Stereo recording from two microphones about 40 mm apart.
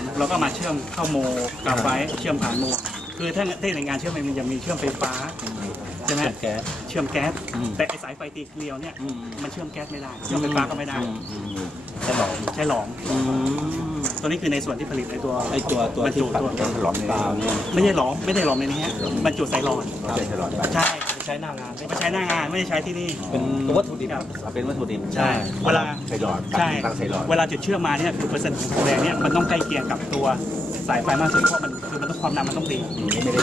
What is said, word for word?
เราก็มาเชื่อมเข้าโมกราไฟต์เชื่อมผ่านโมคือถ้าเทคนิคงานเชื่อมมันจะมีเชื่อมไฟฟ้าใช่ไหมแก๊สเชื่อมแก๊สแต่ไอสายไฟตีเกลียวเนี่ยมันเชื่อมแก๊สไม่ได้เชื่อมไฟฟ้าก็ไม่ได้ใช่หลอมใช่หลอมตัวนี้คือในส่วนที่ผลิตไอตัวไอตัวตัวบรรจุตัวหลอมเปล่าเนี่ยไม่ใช่หลอมไม่ได้หลอมในนี้ฮะบรรจุใส่หลอดใช่ใช้หน้างานไม่ใช้หน้างานไม่ได้ใช้ที่นี่เป็นวัตถุดิบเป็นวัตถุดิบใช่เวลาใส่หลอดใช่เวลาจุดเชื่อมมาเนี่ยคือเปอร์เซ็นต์ของทองแดงเนี่ยมันต้องใกล้เคียงกับตัวสายไฟมากสุดเพราะมันคือมันต้องความดันมันต้องดี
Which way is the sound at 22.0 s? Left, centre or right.
Centre.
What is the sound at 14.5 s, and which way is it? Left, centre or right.
Speech, centre.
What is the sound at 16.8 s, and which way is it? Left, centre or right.
Speech, centre.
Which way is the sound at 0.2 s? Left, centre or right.
Centre.